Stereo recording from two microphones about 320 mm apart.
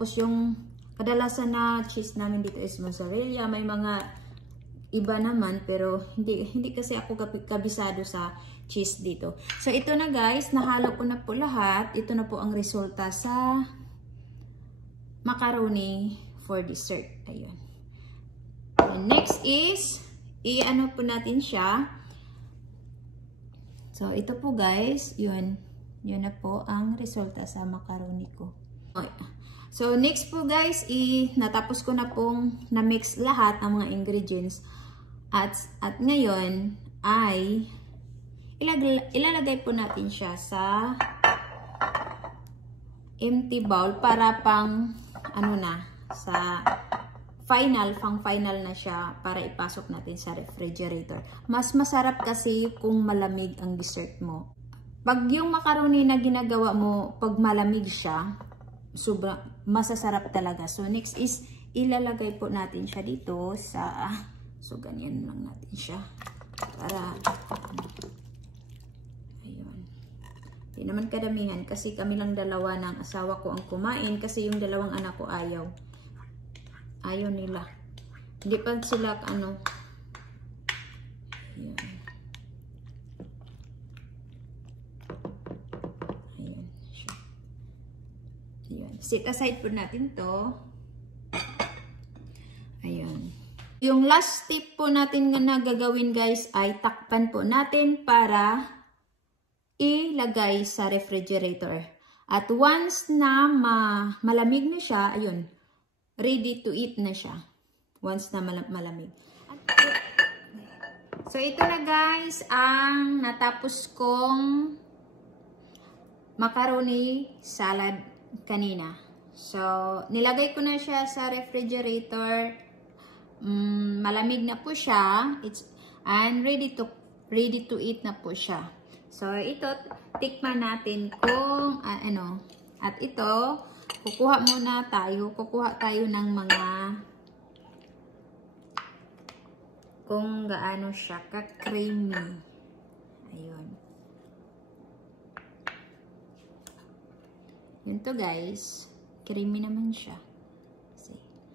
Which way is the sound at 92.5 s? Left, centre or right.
Right.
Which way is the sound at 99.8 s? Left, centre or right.
Centre.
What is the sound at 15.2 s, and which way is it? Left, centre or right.
Speech, centre.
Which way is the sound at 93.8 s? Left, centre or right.
Centre.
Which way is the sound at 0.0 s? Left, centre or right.
Centre.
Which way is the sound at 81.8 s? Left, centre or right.
Centre.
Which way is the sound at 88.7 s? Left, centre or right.
Centre.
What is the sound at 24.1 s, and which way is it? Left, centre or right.
A woman's voice, centre.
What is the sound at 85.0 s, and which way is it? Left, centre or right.
Thunk, centre.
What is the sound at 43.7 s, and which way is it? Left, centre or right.
A woman's voice, centre.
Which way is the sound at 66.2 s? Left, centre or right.
Centre.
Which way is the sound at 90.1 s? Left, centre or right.
Right.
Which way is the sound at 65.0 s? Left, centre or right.
Centre.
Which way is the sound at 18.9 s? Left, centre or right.
Centre.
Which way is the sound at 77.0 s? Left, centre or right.
Centre.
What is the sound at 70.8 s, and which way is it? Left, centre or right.
A woman's voice, centre.